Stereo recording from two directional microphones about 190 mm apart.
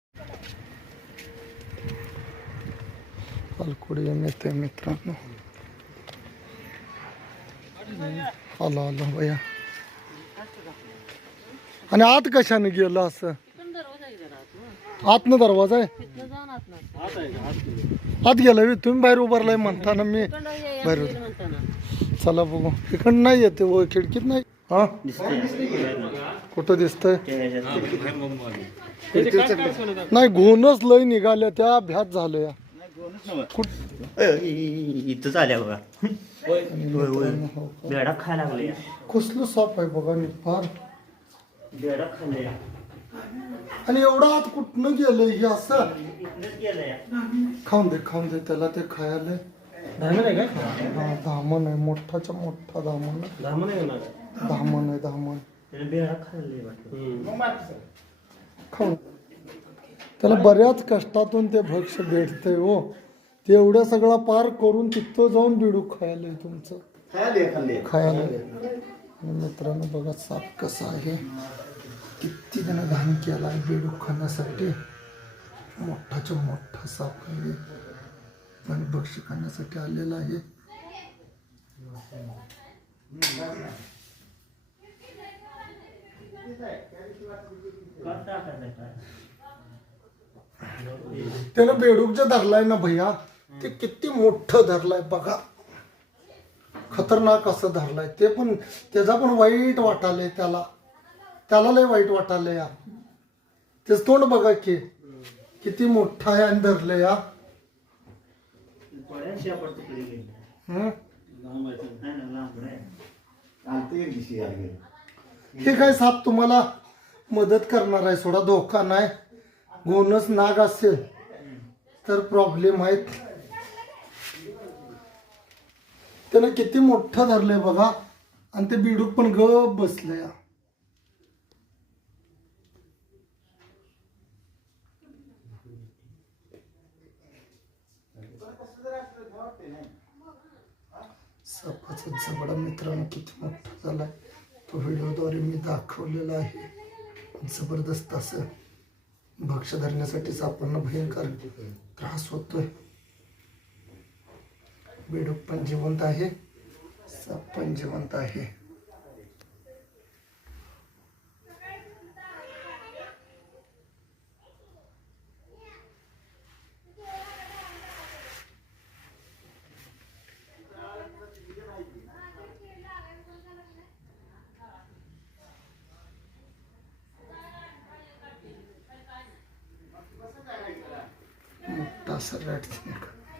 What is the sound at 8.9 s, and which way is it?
Speech, centre (ahead or behind).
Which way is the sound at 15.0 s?
25° left (ahead or behind).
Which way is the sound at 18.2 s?
20° left (ahead or behind).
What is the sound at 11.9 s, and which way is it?
A man's voice, 15° left (ahead or behind).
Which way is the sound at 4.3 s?
5° left (ahead or behind).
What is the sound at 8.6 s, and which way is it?
Speech, 20° left (ahead or behind).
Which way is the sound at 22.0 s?
25° left (ahead or behind).